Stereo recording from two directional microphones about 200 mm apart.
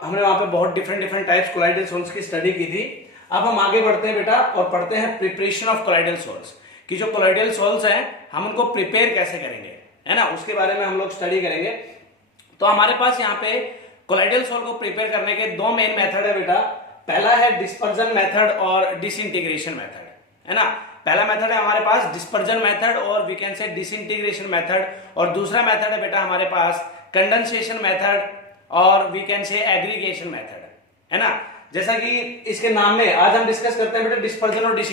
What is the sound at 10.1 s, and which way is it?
A man's voice, 20° left (ahead or behind).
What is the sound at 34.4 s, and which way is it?
A man's voice, 25° left (ahead or behind).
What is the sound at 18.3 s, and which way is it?
A man's voice, 25° left (ahead or behind).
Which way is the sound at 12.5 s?
20° left (ahead or behind).